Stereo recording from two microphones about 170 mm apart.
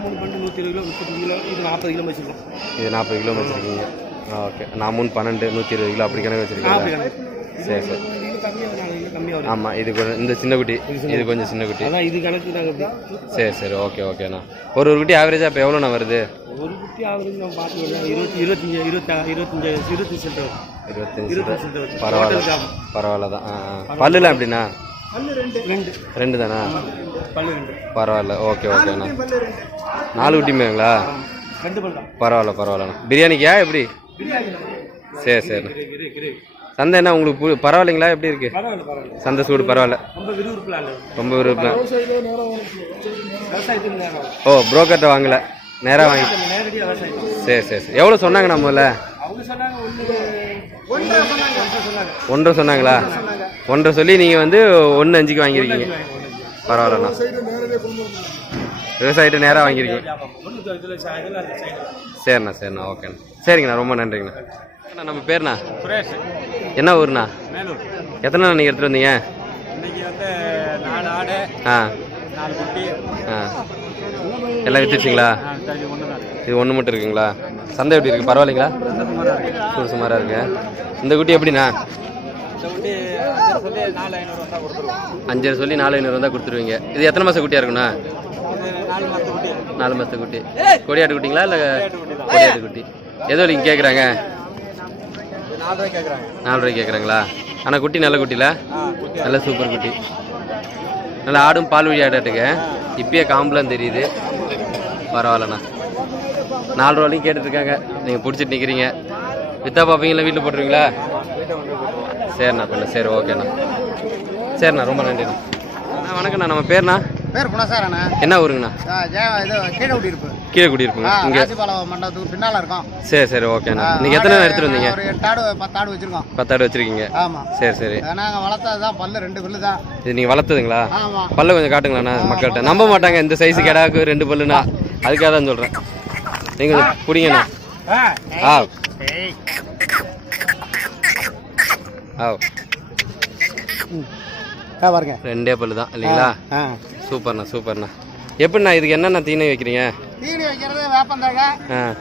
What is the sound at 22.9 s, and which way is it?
A man's voice, 10° left (ahead or behind).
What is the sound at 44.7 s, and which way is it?
Speech, 10° left (ahead or behind).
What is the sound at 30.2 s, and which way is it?
A man's voice, 15° left (ahead or behind).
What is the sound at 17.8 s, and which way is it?
Speech, 65° left (ahead or behind).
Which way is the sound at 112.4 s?
5° left (ahead or behind).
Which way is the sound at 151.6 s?
10° right (ahead or behind).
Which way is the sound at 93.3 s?
Centre (ahead or behind).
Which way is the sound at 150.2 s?
60° right (ahead or behind).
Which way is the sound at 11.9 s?
60° left (ahead or behind).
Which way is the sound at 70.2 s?
15° right (ahead or behind).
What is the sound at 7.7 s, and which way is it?
Speech, 10° left (ahead or behind).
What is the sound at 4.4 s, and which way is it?
Speech, 10° left (ahead or behind).